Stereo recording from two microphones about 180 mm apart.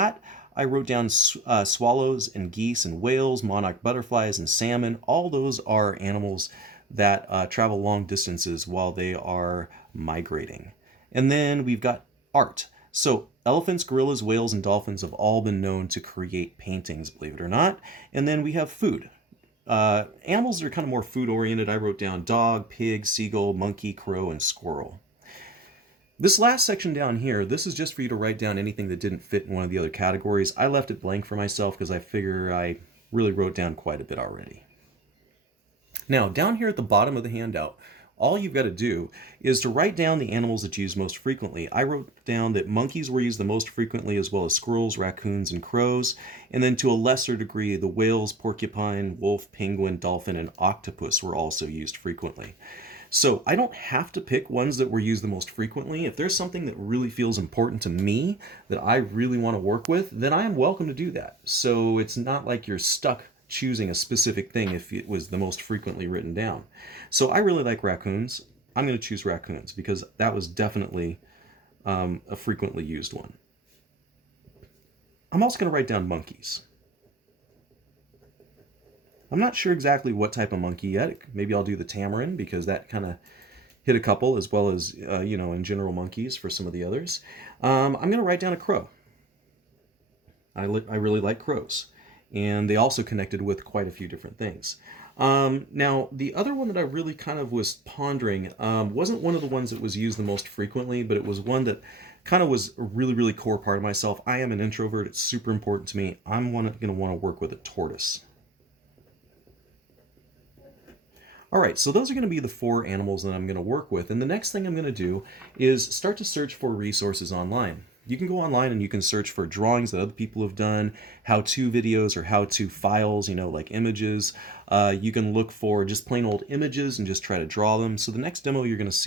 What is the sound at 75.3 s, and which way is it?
Speech, 60° right (ahead or behind).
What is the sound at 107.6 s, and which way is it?
Speech, 55° right (ahead or behind).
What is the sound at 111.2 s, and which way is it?
Speech, 60° right (ahead or behind).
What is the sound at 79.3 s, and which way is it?
Speech, 55° right (ahead or behind).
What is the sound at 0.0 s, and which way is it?
Speech, 45° right (ahead or behind).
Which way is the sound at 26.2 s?
60° right (ahead or behind).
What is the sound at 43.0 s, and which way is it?
Speech, 50° right (ahead or behind).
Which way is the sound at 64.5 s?
65° right (ahead or behind).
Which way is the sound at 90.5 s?
45° right (ahead or behind).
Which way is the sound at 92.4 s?
45° right (ahead or behind).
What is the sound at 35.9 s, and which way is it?
Speech, 65° right (ahead or behind).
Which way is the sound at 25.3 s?
55° right (ahead or behind).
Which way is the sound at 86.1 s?
60° right (ahead or behind).